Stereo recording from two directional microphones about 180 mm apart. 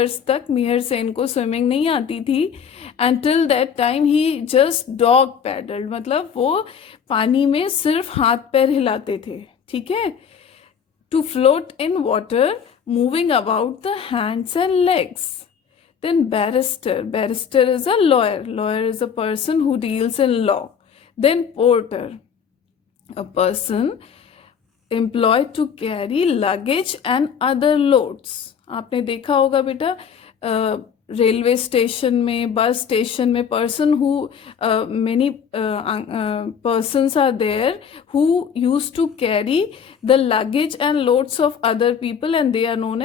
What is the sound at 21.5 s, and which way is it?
A woman's voice, 30° left (ahead or behind).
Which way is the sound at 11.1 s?
30° left (ahead or behind).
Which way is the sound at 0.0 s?
35° left (ahead or behind).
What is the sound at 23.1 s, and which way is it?
Speech, 35° left (ahead or behind).